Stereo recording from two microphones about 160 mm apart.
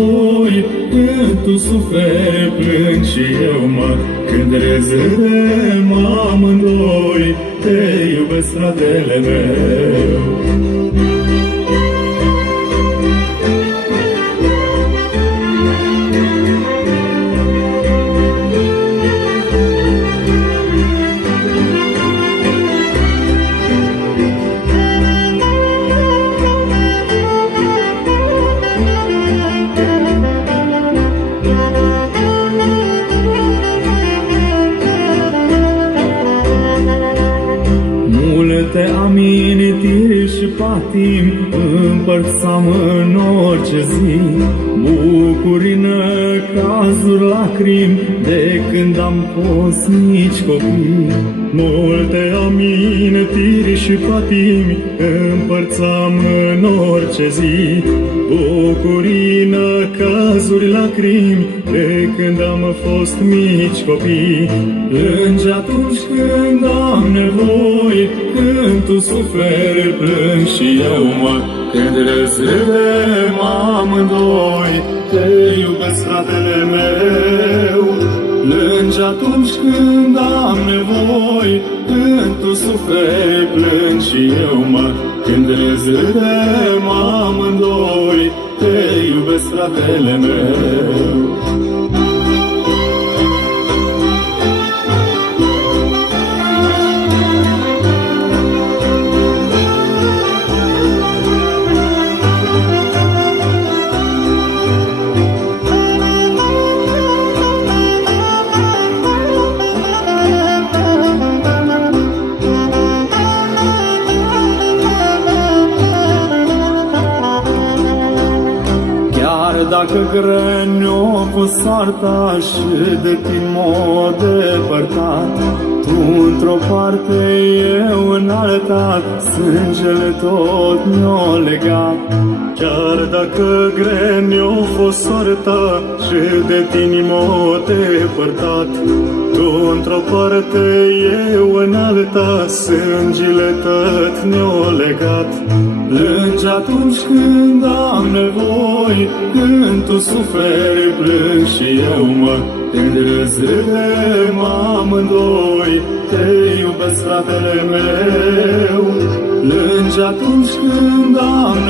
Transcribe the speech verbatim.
Tu suferi, plâng și eu mă când rezâdem amândoi, te iubesc, fratele meu. Multe amintiri și patim împărțam în orice zi, bucurii, cazuri, lacrimi, de când am fost mici copii. Multe amintiri și patimi împărțam în orice zi, bucurii, cazuri, lacrimi, de când am fost mici copii. Plângi atunci când am nevoie, când tu suferi, plâng și eu mă când răzrâdem amândoi, te iubesc, fratele meu. Plângi atunci când am nevoie, când tu suferi, plâng și eu mă când răzrâdem amândoi, te iubesc, fratele meu. Dacă grea ne-a fost soarta și de tine m-a depărtat, tu într-o parte, eu în alta, sângele tot ne-a legat. Chiar dacă grea ne-a fost soarta și de tine m-a depărtat, tu într-o parte, eu în alta, sângele tot ne-a legat. Plângi atunci când am nevoie, când tu suferi, plâng și eu mă când răzrâdem amândoi, te iubesc, fratele meu. Plângi atunci când am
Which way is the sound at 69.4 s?
45° right (ahead or behind).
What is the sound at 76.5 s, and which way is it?
Music, 20° right (ahead or behind).